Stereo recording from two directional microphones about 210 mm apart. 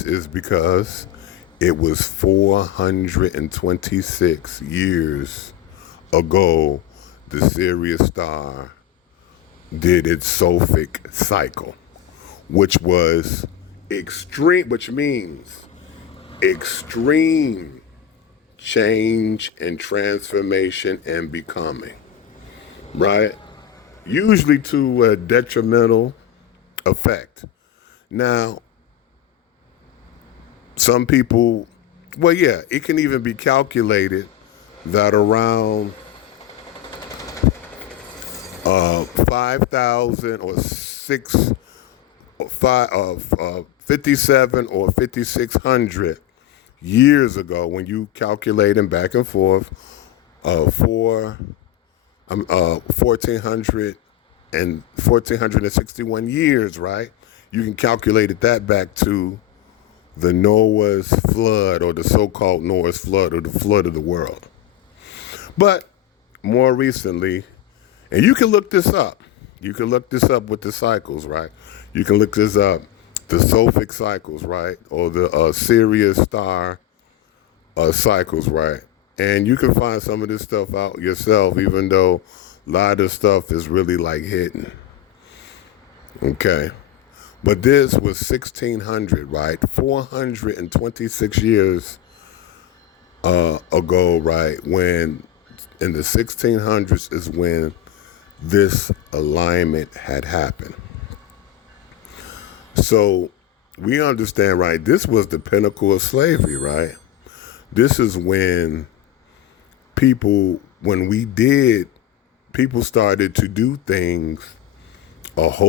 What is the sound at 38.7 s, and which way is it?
Speech, 60° left (ahead or behind).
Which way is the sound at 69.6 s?
60° left (ahead or behind).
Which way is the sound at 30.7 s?
60° left (ahead or behind).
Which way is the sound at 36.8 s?
20° left (ahead or behind).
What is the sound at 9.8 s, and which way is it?
Speech, 60° left (ahead or behind).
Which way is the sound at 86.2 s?
60° left (ahead or behind).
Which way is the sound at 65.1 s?
55° left (ahead or behind).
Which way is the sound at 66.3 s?
60° left (ahead or behind).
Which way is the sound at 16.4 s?
60° left (ahead or behind).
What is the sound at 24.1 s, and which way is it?
Speech, 60° left (ahead or behind).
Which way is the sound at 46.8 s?
60° left (ahead or behind).